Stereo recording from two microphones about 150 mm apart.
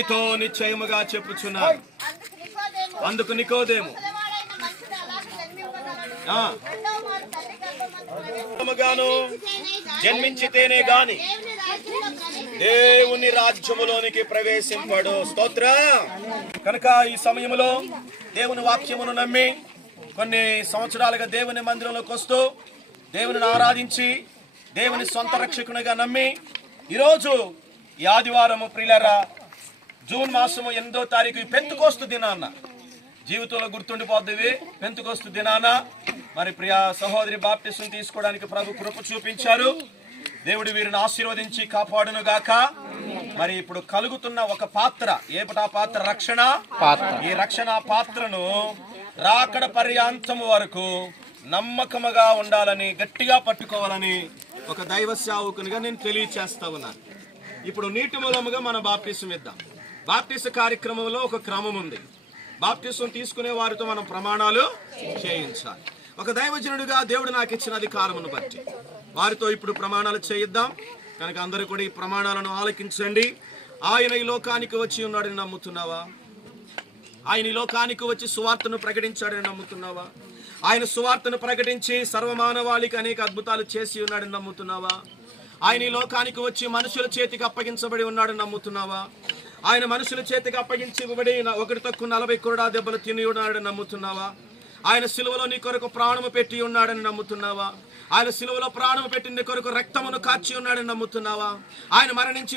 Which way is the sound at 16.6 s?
10° left (ahead or behind).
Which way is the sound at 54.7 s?
15° left (ahead or behind).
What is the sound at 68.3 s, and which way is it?
A woman's voice, 35° right (ahead or behind).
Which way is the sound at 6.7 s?
40° right (ahead or behind).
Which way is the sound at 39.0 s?
10° right (ahead or behind).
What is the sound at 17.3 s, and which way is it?
A man's voice, 5° right (ahead or behind).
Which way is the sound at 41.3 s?
15° right (ahead or behind).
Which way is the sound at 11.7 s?
50° left (ahead or behind).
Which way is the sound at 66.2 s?
10° left (ahead or behind).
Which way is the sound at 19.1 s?
10° right (ahead or behind).